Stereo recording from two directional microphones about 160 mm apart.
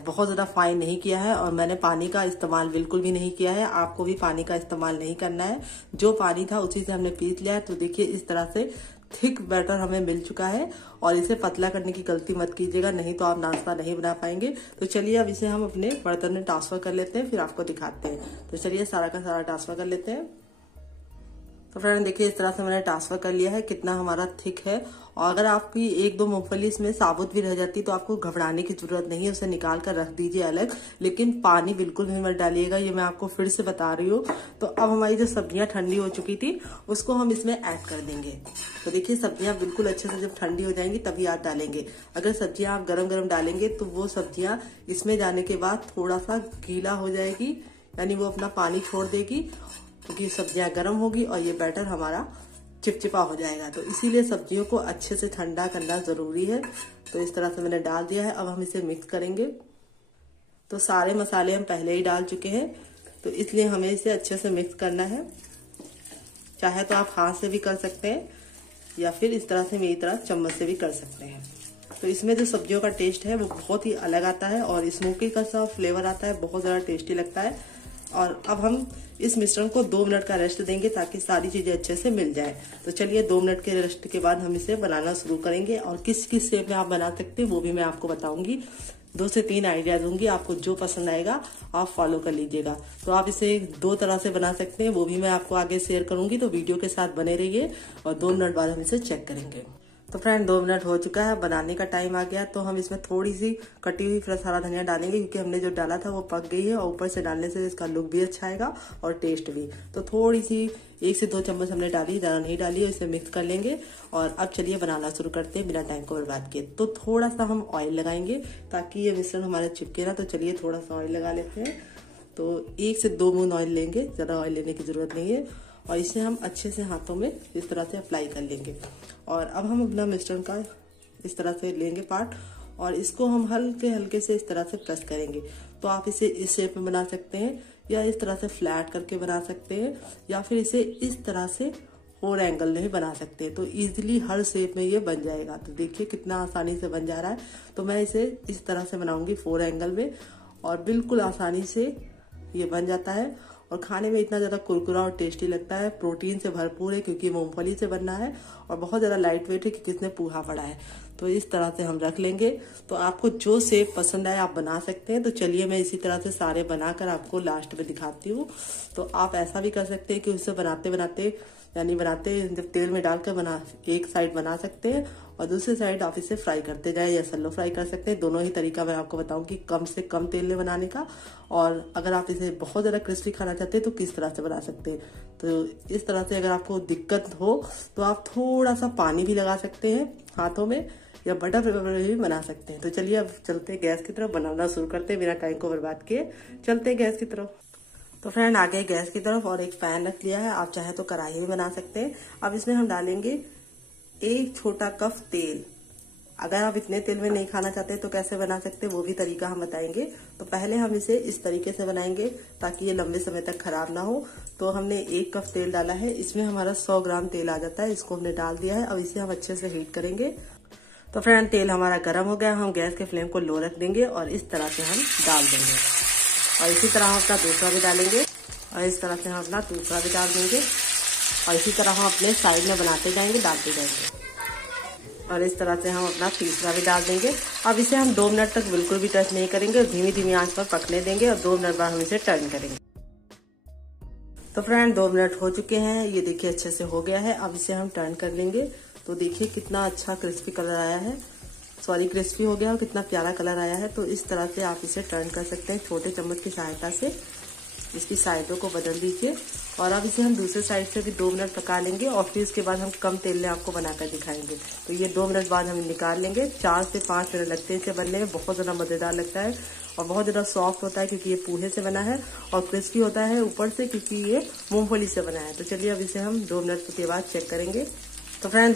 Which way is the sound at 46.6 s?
25° left (ahead or behind).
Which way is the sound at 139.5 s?
30° left (ahead or behind).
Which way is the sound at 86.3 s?
35° left (ahead or behind).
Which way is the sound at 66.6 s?
45° left (ahead or behind).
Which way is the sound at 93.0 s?
35° left (ahead or behind).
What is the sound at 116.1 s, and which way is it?
Speech, 30° left (ahead or behind).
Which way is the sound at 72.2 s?
55° left (ahead or behind).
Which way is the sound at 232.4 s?
35° left (ahead or behind).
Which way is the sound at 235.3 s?
10° left (ahead or behind).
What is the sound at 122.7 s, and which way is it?
Speech, 35° left (ahead or behind).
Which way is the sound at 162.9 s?
40° left (ahead or behind).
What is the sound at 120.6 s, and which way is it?
Speech, 50° left (ahead or behind).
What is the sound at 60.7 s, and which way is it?
A woman's voice, 25° left (ahead or behind).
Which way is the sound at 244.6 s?
15° left (ahead or behind).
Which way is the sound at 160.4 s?
35° left (ahead or behind).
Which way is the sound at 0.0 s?
25° left (ahead or behind).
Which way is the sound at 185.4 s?
25° left (ahead or behind).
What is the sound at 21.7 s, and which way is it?
A woman's voice, 20° left (ahead or behind).